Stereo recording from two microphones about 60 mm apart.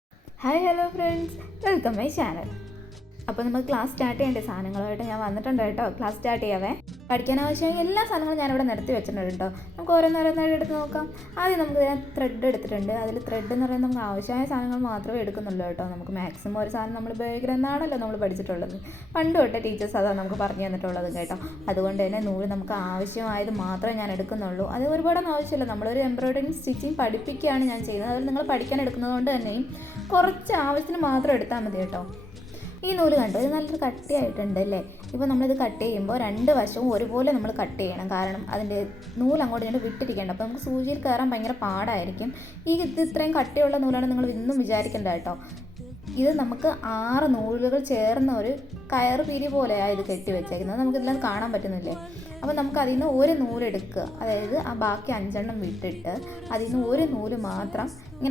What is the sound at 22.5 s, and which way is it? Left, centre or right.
A woman's voice, left.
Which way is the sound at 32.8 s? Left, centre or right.
Left.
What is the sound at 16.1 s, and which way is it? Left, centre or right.
A woman's voice, left.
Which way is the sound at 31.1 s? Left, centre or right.
Left.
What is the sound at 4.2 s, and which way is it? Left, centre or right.
A woman's voice, centre.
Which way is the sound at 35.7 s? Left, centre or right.
Left.